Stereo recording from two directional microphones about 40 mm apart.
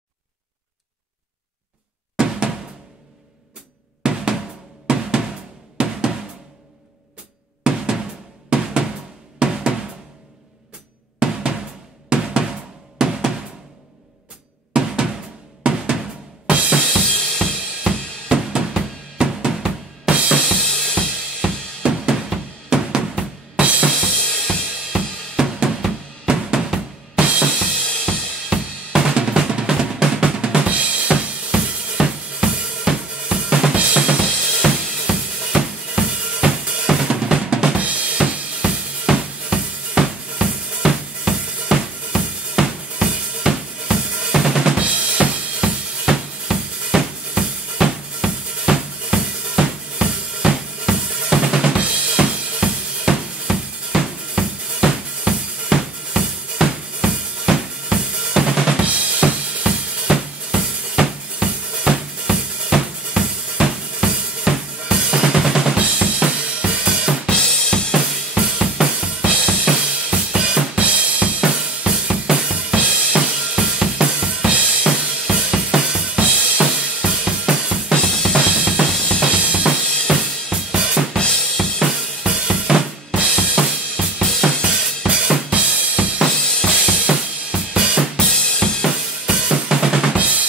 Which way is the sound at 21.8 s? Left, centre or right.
Right.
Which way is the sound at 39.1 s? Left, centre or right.
Centre.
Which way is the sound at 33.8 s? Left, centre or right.
Right.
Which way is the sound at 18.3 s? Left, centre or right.
Centre.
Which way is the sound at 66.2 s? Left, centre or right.
Centre.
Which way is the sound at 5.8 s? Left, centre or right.
Right.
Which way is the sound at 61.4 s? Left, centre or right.
Right.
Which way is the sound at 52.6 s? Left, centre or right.
Centre.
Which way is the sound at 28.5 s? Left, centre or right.
Centre.